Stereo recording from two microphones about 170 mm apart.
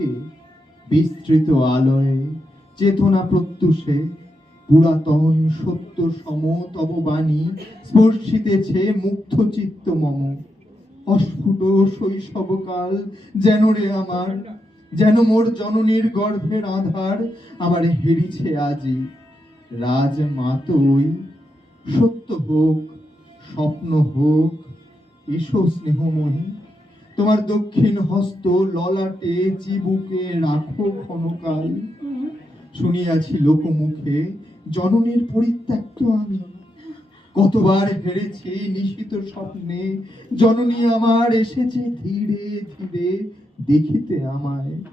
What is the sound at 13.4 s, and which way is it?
Speech, 30° left (ahead or behind).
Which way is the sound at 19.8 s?
25° left (ahead or behind).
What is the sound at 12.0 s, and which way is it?
Speech, 30° left (ahead or behind).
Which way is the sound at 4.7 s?
25° left (ahead or behind).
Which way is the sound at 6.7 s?
30° left (ahead or behind).